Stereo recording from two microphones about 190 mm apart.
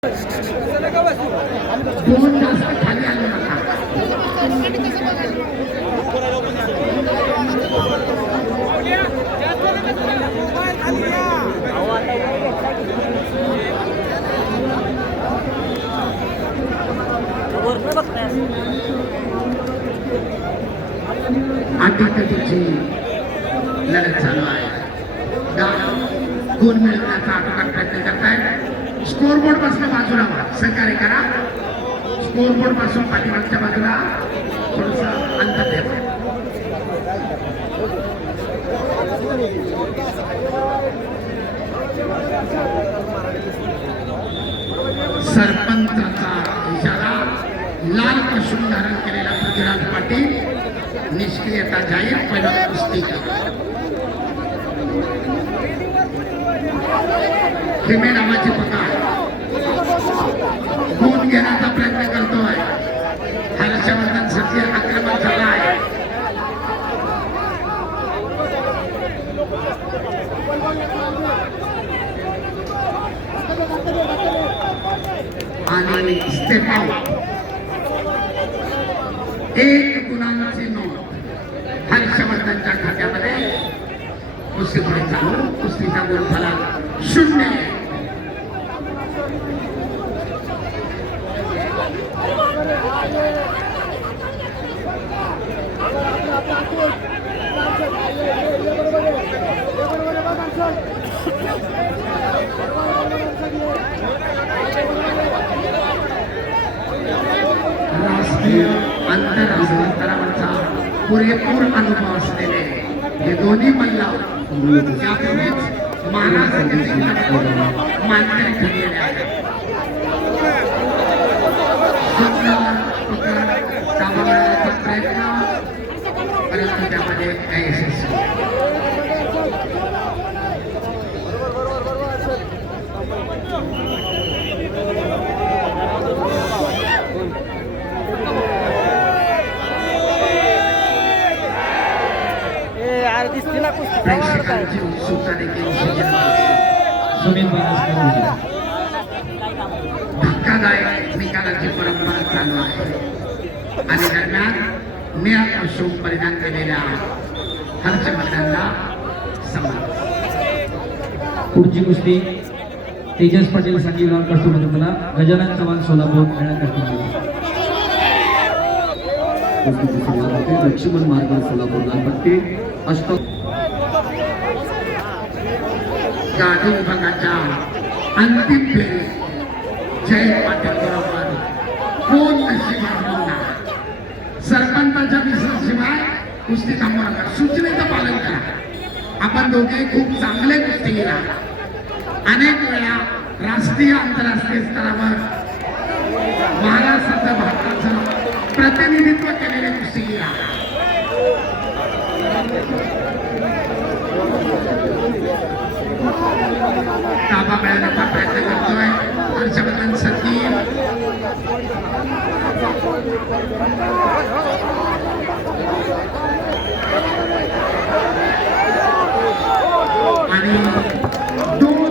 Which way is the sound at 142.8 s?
5° left (ahead or behind).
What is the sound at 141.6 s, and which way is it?
Crowd, 10° right (ahead or behind).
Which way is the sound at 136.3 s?
35° left (ahead or behind).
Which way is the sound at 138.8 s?
40° left (ahead or behind).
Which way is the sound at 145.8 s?
30° left (ahead or behind).